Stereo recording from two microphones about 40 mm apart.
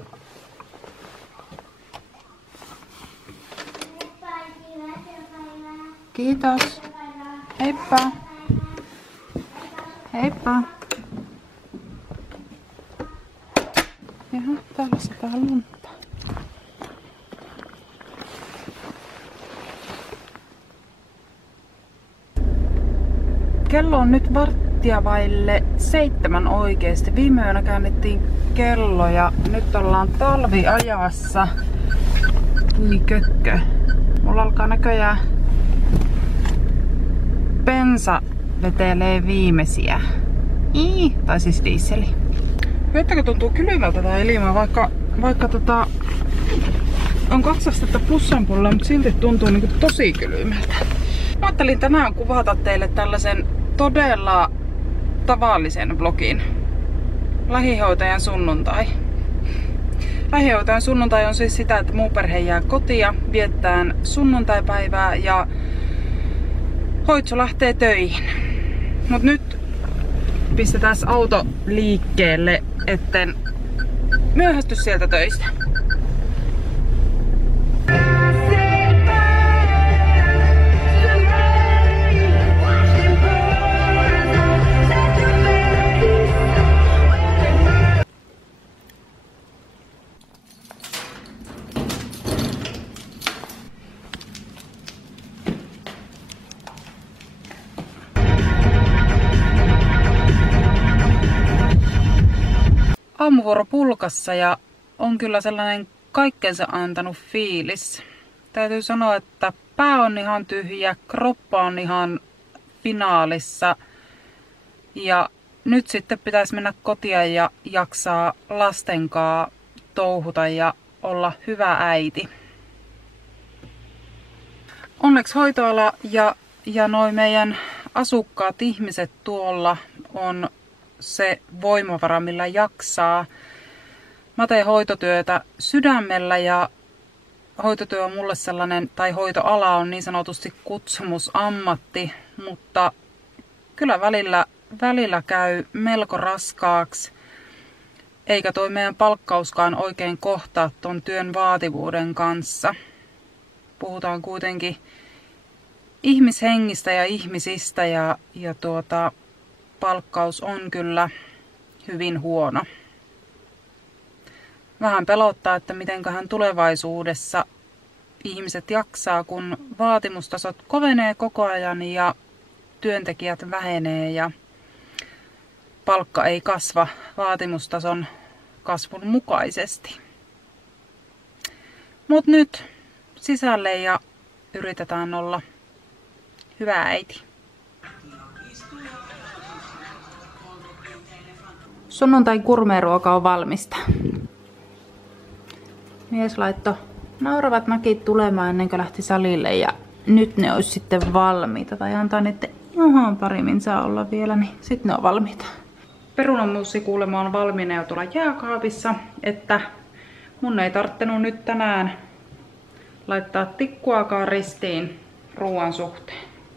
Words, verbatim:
Kiitos. Heippa. Heippa. Jaha, täällä sataa lunta. Kello on nyt varttia vaille seitsemän oikeesti. Viime yönä käännettiin kello ja nyt ollaan talviajassa. Ui kökkö. Mulla alkaa näköjään bensa vetelee viimeisiä. Ii, tai siis diisseli. Vettäkö tuntuu kylmältä tää ilma, vaikka, vaikka tota, on kaksi astetta plussan puolella, mutta silti tuntuu niinku tosi kylmältä. Mä ajattelin tänään kuvata teille tällaisen todella tavallisen vlogin. Lähihoitajan sunnuntai. Lähihoitajan sunnuntai on siis sitä, että muu perhe jää kotia, viettään sunnuntaipäivää ja Hoitsu lähtee töihin. Mut nyt pistetään auto liikkeelle, etten myöhästy sieltä töistä. Aamuvuoro pulkassa ja on kyllä sellainen kaikkensa antanut fiilis. Täytyy sanoa, että pää on ihan tyhjä, kroppa on ihan finaalissa. Ja nyt sitten pitäisi mennä kotiin ja jaksaa lastenkaa touhuta ja olla hyvä äiti. Onneksi hoitoala ja, ja noi meidän asukkaat ihmiset tuolla on se voimavara, millä jaksaa. Mä teen hoitotyötä sydämellä ja hoitotyö on mulle sellainen, tai hoitoala on niin sanotusti kutsumusammatti, mutta kyllä välillä, välillä käy melko raskaaksi, eikä toi meidän palkkauskaan oikein kohtaa ton työn vaativuuden kanssa. Puhutaan kuitenkin ihmishengistä ja ihmisistä ja, ja tuota, palkkaus on kyllä hyvin huono. Vähän pelottaa, että mitenköhän tulevaisuudessa ihmiset jaksaa, kun vaatimustasot kovenee koko ajan ja työntekijät vähenee ja palkka ei kasva vaatimustason kasvun mukaisesti. Mut nyt sisälle ja yritetään olla hyvä äiti. Sunnuntain gourmetruoka on valmista. Mies laittoi nauravat nakit tulemaan ennen kuin lähti salille ja nyt ne olisi sitten valmiita. Tai antaa niiden ihan parimmin saa olla vielä, niin sitten ne on valmiita. Perunamussi kuulemma on valmiina jo tuolla jääkaapissa, että mun ei tarttenut nyt tänään laittaa tikkuakaan ristiin ruoan suhteen.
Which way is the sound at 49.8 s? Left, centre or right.
Right.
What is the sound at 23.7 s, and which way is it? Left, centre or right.
Speech, centre.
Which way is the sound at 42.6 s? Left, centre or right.
Centre.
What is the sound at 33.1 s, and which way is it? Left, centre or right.
Speech, centre.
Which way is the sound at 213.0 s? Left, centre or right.
Centre.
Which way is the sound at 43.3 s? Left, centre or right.
Centre.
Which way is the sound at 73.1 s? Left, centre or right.
Centre.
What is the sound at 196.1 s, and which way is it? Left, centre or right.
A woman's voice, centre.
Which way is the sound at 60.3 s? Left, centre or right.
Centre.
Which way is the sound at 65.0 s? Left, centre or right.
Centre.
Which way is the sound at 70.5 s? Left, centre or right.
Centre.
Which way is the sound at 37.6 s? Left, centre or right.
Centre.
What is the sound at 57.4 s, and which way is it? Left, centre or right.
Speech, centre.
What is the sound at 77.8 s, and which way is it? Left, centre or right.
Music, centre.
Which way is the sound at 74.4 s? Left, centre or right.
Centre.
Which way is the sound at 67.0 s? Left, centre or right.
Centre.